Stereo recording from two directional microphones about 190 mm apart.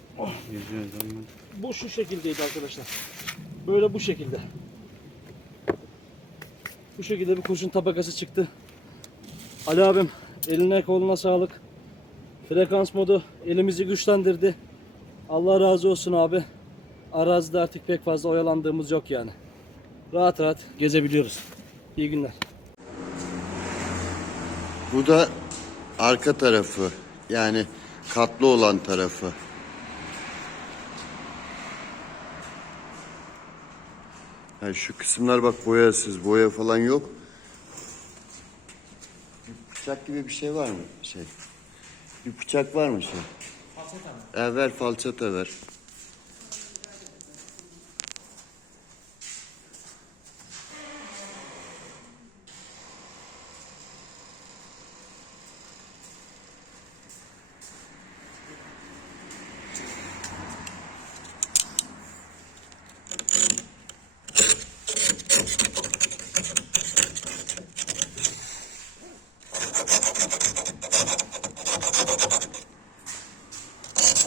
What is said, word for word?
Oh. Bu şu şekildeydi arkadaşlar. Böyle bu şekilde. Bu şekilde bir kurşun tabakası çıktı. Ali abim eline koluna sağlık. Frekans modu elimizi güçlendirdi. Allah razı olsun abi. Arazide artık pek fazla oyalandığımız yok yani. Rahat rahat gezebiliyoruz. İyi günler. Bu da arka tarafı, yani katlı olan tarafı. Yani şu kısımlar bak boyasız, boya falan yok. Bir bıçak gibi bir şey var mı? Şey. Bir bıçak var mı şey? Falçata mı? Evet, ver falçata ver.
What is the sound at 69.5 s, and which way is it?
Filing, centre (ahead or behind).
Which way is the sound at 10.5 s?
30° left (ahead or behind).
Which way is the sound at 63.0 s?
30° left (ahead or behind).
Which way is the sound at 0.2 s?
35° left (ahead or behind).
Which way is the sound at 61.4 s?
30° left (ahead or behind).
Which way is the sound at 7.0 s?
35° left (ahead or behind).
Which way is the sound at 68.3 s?
65° left (ahead or behind).